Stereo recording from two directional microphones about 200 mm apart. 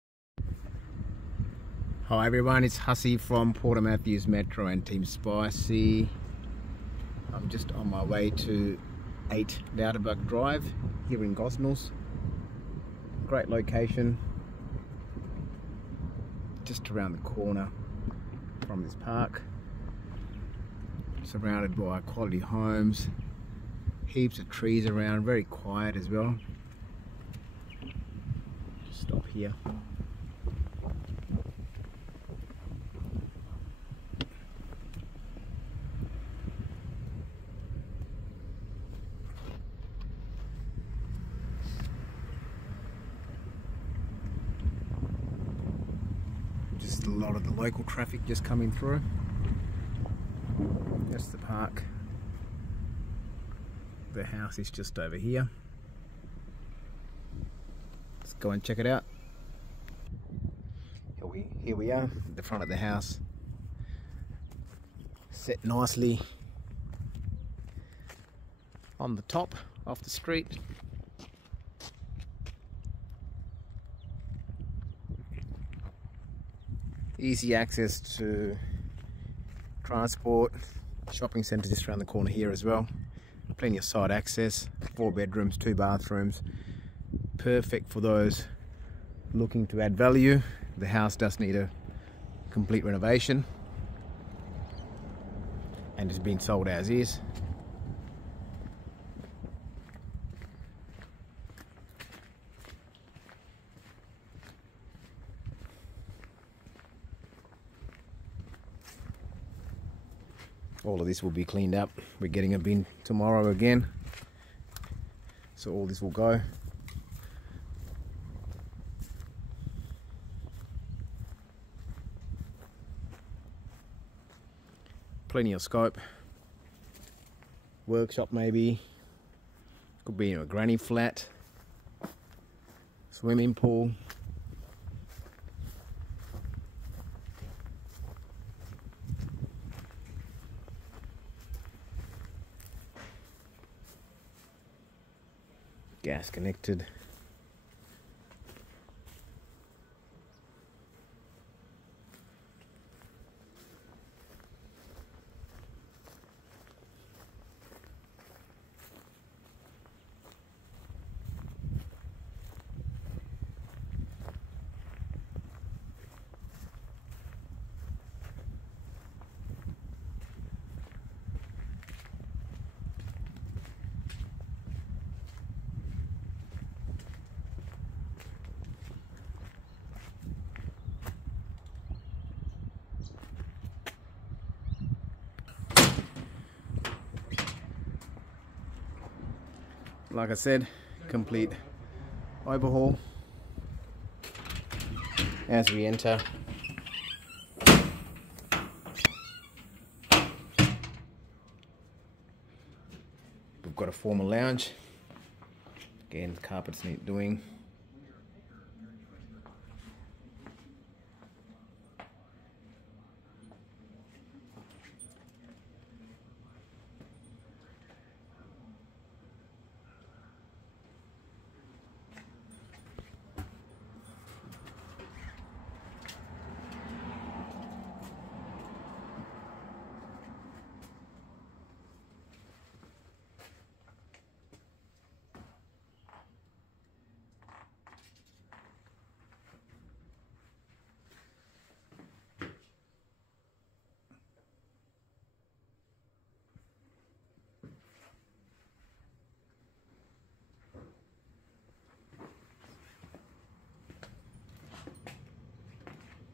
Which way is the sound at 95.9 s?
10° right (ahead or behind).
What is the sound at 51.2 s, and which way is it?
Speech, 15° right (ahead or behind).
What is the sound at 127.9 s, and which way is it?
Speech, 20° right (ahead or behind).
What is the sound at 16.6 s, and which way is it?
Speech, 5° right (ahead or behind).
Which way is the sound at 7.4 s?
10° right (ahead or behind).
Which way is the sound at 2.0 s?
5° left (ahead or behind).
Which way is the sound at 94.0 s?
35° right (ahead or behind).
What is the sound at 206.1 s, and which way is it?
A man's voice, 5° right (ahead or behind).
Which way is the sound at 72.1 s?
5° left (ahead or behind).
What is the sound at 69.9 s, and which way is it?
Speech, centre (ahead or behind).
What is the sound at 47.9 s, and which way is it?
Speech, 5° right (ahead or behind).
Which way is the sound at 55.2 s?
15° right (ahead or behind).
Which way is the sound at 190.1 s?
10° right (ahead or behind).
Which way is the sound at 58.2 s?
5° left (ahead or behind).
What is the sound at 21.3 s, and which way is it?
Speech, 5° right (ahead or behind).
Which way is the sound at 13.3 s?
10° right (ahead or behind).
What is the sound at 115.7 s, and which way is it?
Speech, 15° right (ahead or behind).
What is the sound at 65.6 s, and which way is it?
Speech, 15° right (ahead or behind).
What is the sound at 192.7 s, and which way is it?
Speech, 20° right (ahead or behind).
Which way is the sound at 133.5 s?
40° right (ahead or behind).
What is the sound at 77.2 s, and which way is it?
Speech, centre (ahead or behind).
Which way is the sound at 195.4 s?
10° right (ahead or behind).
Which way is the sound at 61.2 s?
15° right (ahead or behind).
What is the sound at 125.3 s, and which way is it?
Speech, centre (ahead or behind).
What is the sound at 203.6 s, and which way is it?
Speech, 5° right (ahead or behind).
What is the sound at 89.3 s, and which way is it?
Speech, 15° right (ahead or behind).